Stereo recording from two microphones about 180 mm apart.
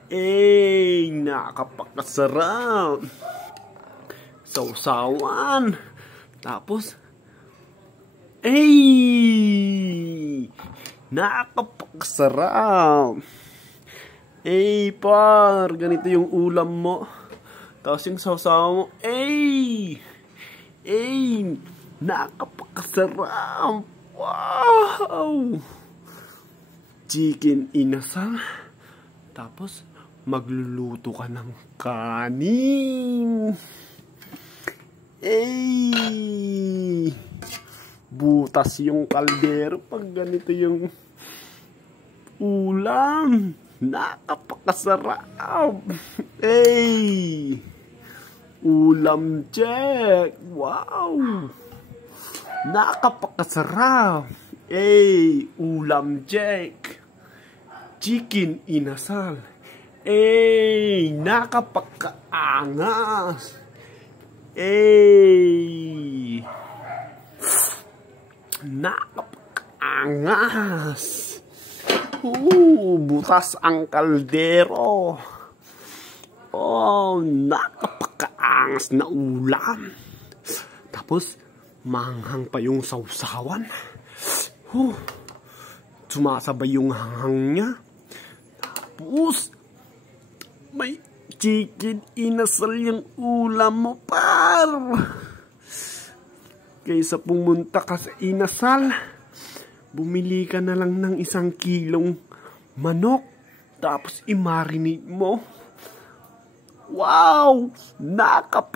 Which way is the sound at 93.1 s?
10° left (ahead or behind).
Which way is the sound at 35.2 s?
25° left (ahead or behind).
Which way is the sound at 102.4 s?
15° left (ahead or behind).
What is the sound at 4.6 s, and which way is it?
Speech, 5° left (ahead or behind).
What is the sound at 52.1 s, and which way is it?
A woman's voice, 25° left (ahead or behind).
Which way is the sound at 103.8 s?
10° left (ahead or behind).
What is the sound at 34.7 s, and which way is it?
Finger snapping, 15° left (ahead or behind).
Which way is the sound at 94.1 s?
20° left (ahead or behind).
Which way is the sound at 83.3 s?
15° left (ahead or behind).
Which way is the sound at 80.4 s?
15° left (ahead or behind).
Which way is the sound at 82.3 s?
5° left (ahead or behind).